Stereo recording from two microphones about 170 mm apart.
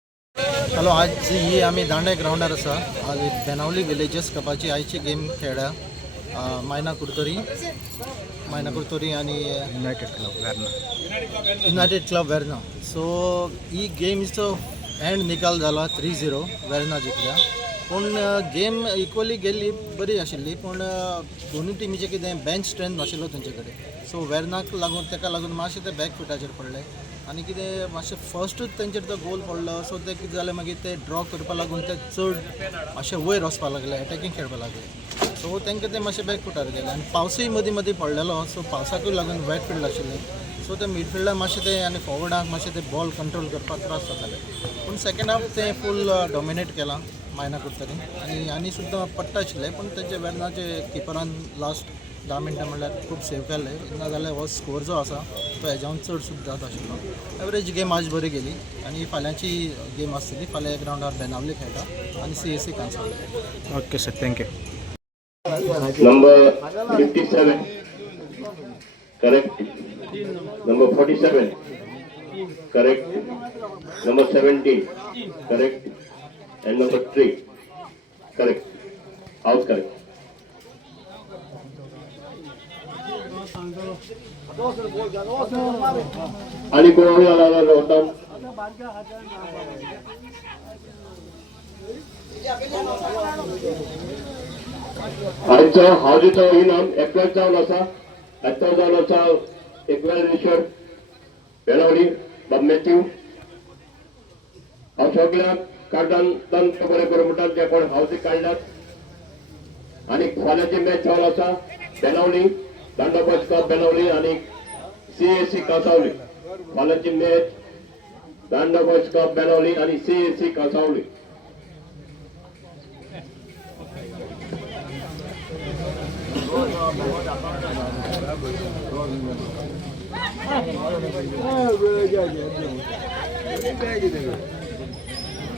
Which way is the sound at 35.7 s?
5° left (ahead or behind).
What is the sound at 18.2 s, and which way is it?
Speech, 5° left (ahead or behind).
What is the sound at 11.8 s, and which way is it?
Speech, 5° left (ahead or behind).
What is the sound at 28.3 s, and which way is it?
Speech, 5° left (ahead or behind).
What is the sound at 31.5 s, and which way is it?
Speech, 35° left (ahead or behind).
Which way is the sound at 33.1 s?
10° left (ahead or behind).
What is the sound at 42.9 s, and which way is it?
Speech, 5° left (ahead or behind).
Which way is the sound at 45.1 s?
5° left (ahead or behind).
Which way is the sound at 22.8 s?
5° left (ahead or behind).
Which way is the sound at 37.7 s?
5° left (ahead or behind).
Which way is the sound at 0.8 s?
5° left (ahead or behind).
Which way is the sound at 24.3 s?
5° left (ahead or behind).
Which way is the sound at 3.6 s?
Centre (ahead or behind).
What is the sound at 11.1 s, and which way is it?
Speech, 55° right (ahead or behind).